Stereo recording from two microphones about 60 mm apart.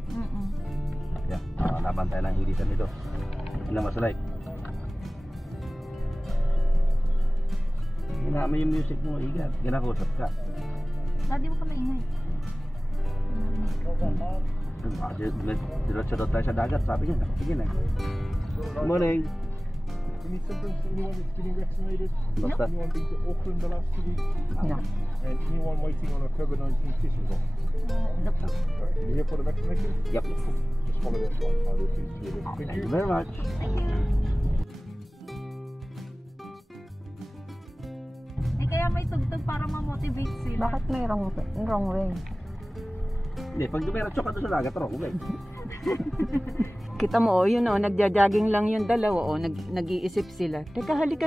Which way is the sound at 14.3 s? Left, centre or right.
Centre.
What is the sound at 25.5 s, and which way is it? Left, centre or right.
Speech, left.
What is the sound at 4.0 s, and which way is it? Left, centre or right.
Music, left.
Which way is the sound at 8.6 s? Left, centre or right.
Centre.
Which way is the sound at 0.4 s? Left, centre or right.
Centre.